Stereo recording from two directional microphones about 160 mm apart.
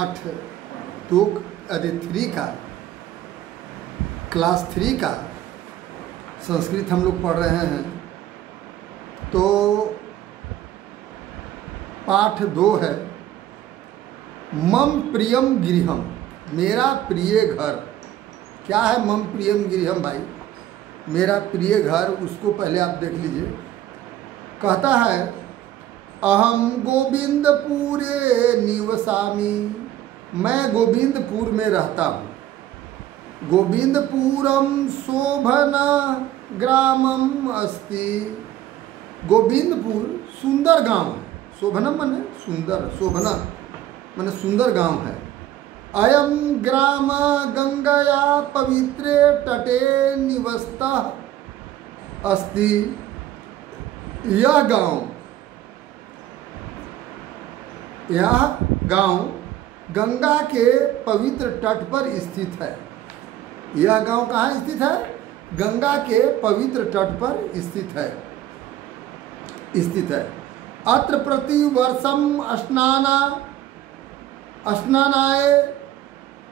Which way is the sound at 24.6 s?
10° right (ahead or behind).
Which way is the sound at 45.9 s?
10° right (ahead or behind).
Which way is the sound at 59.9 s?
10° right (ahead or behind).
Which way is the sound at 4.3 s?
Centre (ahead or behind).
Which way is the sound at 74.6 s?
10° right (ahead or behind).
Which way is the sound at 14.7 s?
5° right (ahead or behind).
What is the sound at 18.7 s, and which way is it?
A man's voice, 5° right (ahead or behind).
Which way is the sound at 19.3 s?
5° right (ahead or behind).